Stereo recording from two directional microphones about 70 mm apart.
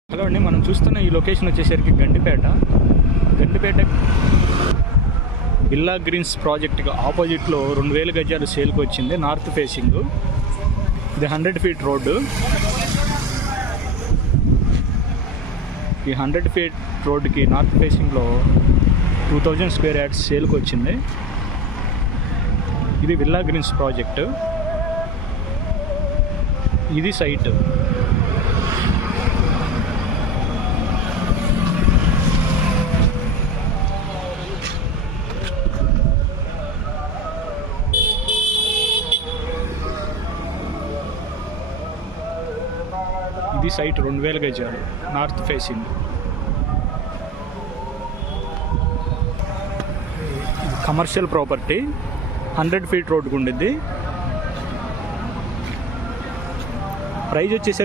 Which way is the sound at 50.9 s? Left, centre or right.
Right.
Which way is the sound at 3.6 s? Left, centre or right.
Right.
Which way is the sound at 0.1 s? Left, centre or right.
Right.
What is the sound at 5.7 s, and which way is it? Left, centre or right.
Speech, right.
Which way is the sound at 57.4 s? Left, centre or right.
Right.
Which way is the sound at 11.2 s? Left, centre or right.
Right.